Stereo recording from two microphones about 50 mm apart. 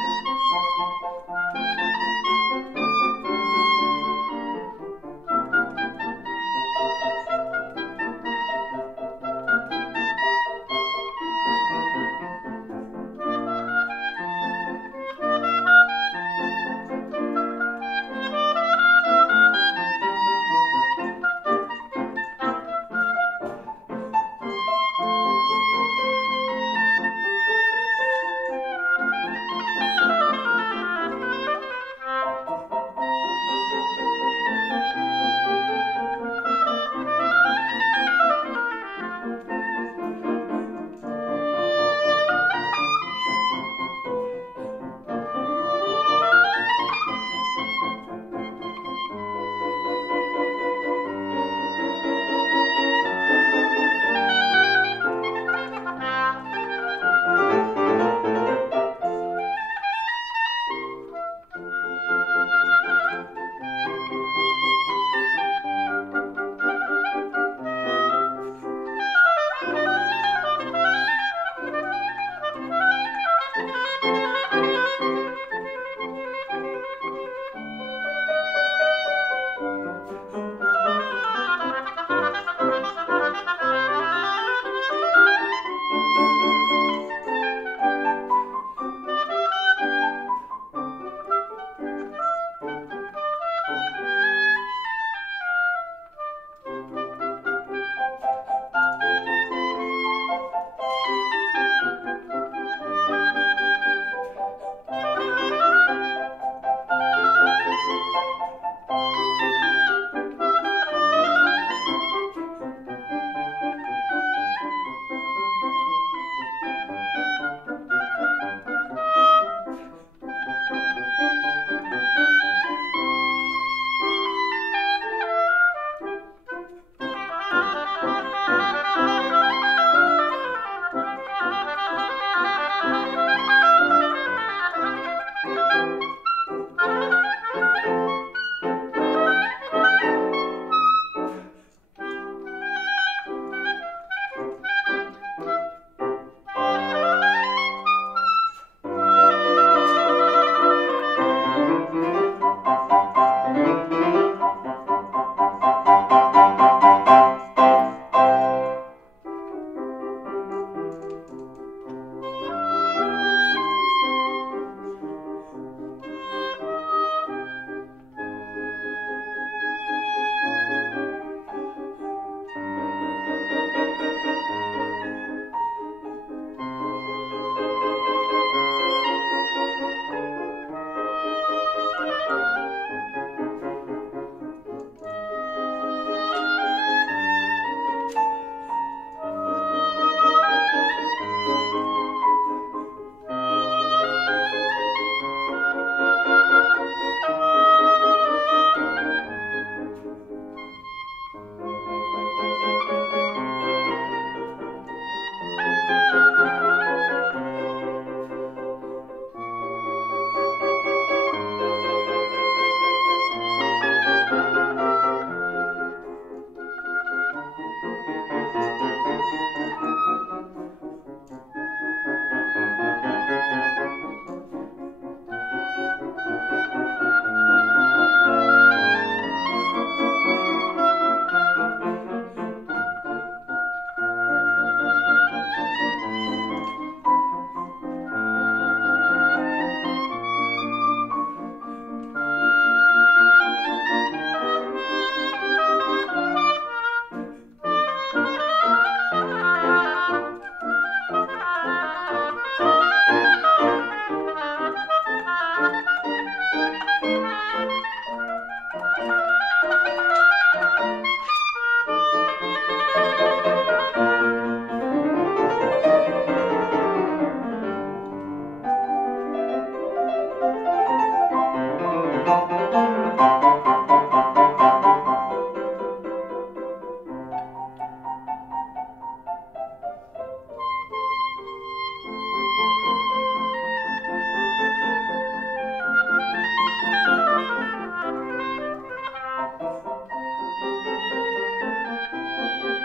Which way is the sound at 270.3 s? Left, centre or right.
Centre.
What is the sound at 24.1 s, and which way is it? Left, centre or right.
Music, centre.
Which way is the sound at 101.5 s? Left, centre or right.
Centre.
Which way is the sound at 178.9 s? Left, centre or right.
Left.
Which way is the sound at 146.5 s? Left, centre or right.
Centre.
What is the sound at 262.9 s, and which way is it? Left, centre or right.
Music, centre.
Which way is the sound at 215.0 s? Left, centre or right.
Centre.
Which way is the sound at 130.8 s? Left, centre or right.
Centre.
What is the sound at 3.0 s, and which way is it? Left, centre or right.
Organ, centre.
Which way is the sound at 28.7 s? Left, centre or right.
Centre.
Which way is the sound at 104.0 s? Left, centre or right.
Centre.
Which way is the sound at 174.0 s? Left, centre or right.
Centre.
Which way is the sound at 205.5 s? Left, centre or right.
Centre.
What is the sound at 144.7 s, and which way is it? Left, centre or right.
Music, centre.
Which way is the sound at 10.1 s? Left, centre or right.
Centre.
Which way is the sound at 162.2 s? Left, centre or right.
Centre.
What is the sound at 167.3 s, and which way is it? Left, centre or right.
Clarinet, centre.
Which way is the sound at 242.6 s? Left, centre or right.
Centre.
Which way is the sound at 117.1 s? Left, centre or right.
Centre.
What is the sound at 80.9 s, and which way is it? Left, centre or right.
Clarinet, centre.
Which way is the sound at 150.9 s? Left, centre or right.
Centre.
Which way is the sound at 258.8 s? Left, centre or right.
Centre.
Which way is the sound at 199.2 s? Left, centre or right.
Centre.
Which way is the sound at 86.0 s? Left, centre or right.
Centre.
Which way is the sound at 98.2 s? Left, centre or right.
Centre.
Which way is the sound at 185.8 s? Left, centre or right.
Left.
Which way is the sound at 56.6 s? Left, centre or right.
Centre.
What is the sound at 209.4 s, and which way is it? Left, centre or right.
Music, centre.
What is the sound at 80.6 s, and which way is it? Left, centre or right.
Clarinet, centre.